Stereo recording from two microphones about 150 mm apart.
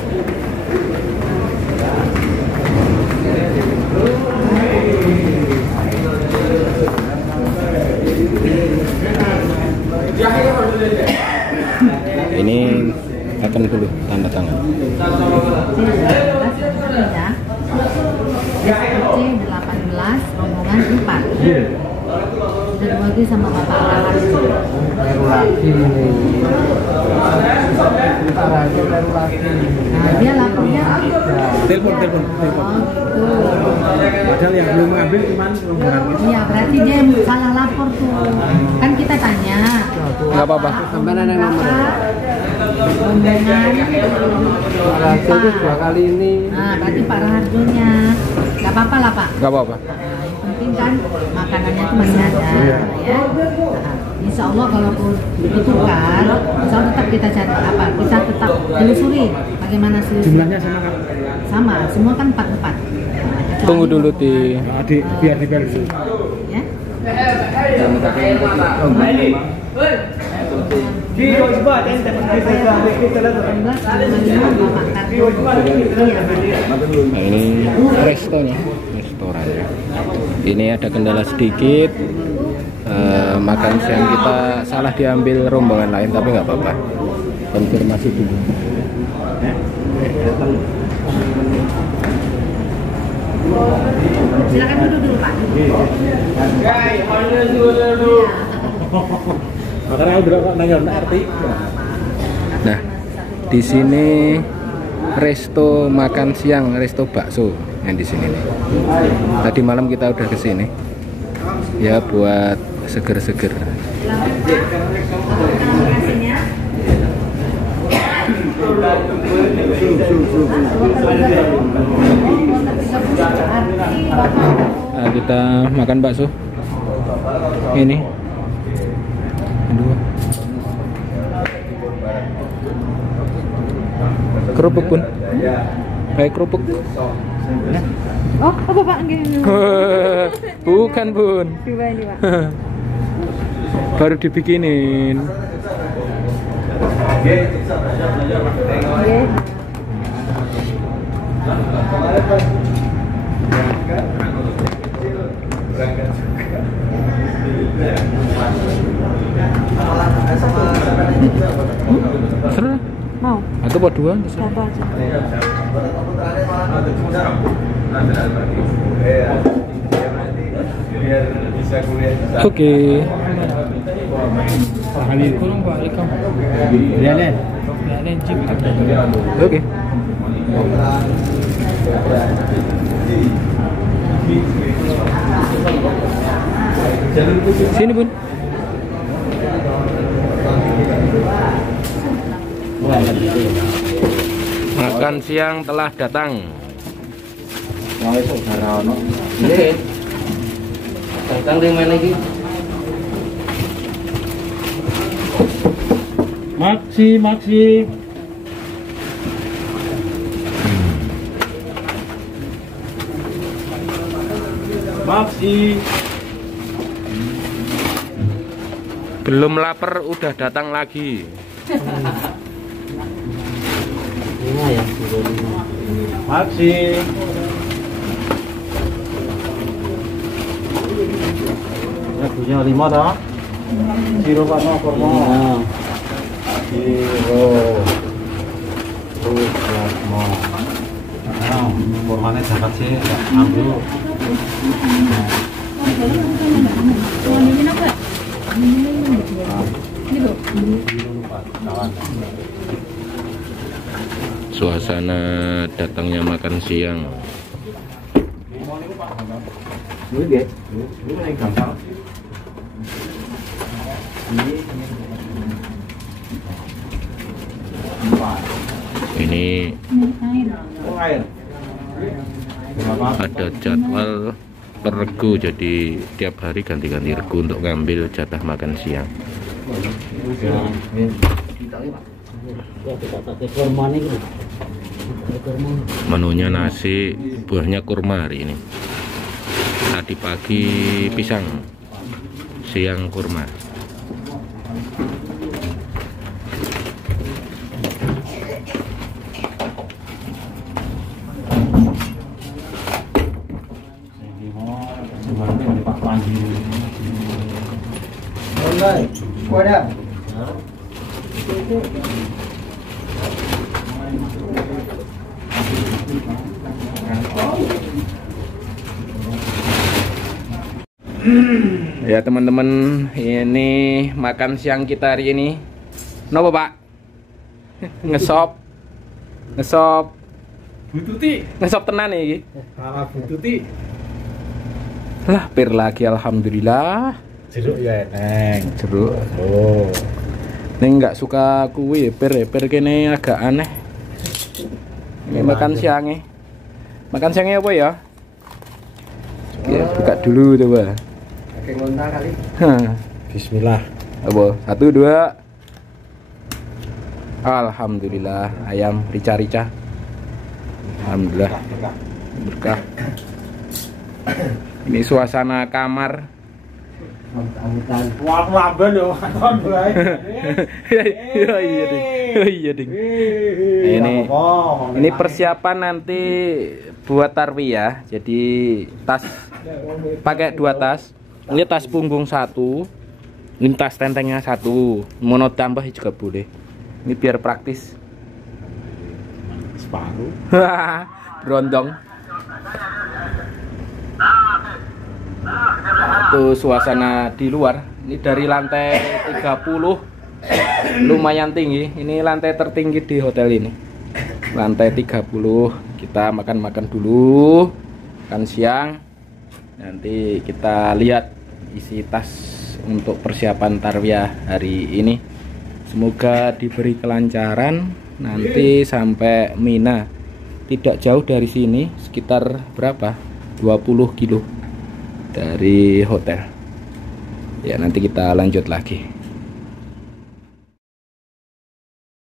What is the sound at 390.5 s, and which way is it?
A man's voice, 15° right (ahead or behind).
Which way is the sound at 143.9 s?
20° right (ahead or behind).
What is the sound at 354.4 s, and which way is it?
Speech, 25° right (ahead or behind).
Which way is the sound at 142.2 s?
10° right (ahead or behind).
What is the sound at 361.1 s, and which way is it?
Speech, 15° right (ahead or behind).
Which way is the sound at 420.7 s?
45° right (ahead or behind).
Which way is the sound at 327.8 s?
10° right (ahead or behind).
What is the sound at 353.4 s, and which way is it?
Speech, 70° right (ahead or behind).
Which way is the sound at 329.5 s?
15° right (ahead or behind).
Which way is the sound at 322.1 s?
15° right (ahead or behind).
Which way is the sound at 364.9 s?
10° right (ahead or behind).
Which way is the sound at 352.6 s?
25° right (ahead or behind).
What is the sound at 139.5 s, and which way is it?
Speech, 20° right (ahead or behind).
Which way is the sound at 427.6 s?
30° right (ahead or behind).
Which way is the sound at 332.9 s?
75° right (ahead or behind).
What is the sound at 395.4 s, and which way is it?
Speech, 5° right (ahead or behind).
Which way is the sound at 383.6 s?
40° right (ahead or behind).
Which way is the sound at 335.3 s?
15° right (ahead or behind).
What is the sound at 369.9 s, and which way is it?
Speech, 15° right (ahead or behind).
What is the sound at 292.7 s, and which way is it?
Speech, 5° right (ahead or behind).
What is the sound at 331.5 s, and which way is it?
Speech, 10° right (ahead or behind).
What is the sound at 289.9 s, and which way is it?
Speech, 15° right (ahead or behind).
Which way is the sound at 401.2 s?
5° right (ahead or behind).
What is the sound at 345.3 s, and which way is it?
Speech, 20° right (ahead or behind).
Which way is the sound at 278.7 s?
10° right (ahead or behind).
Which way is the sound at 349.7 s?
25° right (ahead or behind).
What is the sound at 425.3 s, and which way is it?
Speech, 20° right (ahead or behind).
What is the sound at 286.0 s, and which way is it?
Speech, 10° right (ahead or behind).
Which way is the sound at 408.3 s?
20° right (ahead or behind).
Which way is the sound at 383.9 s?
15° right (ahead or behind).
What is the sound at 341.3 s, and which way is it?
Speech, 25° right (ahead or behind).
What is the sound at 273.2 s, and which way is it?
Speech, centre (ahead or behind).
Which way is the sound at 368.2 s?
15° left (ahead or behind).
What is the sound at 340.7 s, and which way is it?
Speech, 20° right (ahead or behind).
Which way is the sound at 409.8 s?
10° right (ahead or behind).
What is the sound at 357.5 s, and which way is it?
Speech, 20° right (ahead or behind).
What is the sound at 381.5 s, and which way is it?
Speech, 30° right (ahead or behind).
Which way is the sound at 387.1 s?
20° right (ahead or behind).